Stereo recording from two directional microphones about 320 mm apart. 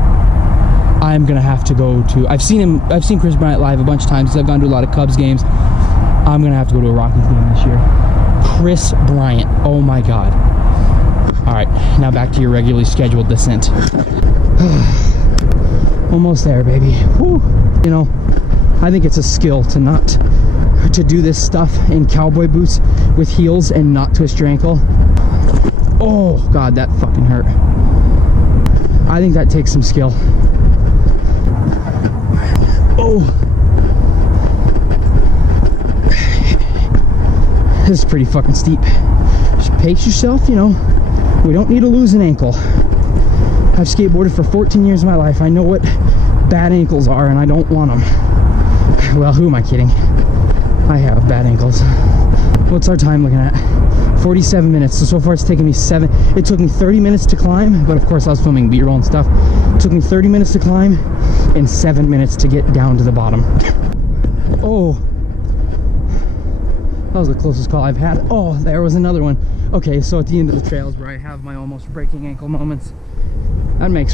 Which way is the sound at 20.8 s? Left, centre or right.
Centre.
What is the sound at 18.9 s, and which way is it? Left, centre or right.
Speech, centre.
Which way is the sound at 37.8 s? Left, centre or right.
Centre.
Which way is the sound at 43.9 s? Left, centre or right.
Centre.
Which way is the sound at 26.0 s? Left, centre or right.
Right.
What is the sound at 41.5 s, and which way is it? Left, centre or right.
Speech, centre.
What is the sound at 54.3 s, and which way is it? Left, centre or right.
Speech, centre.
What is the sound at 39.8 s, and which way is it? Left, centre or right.
Speech, centre.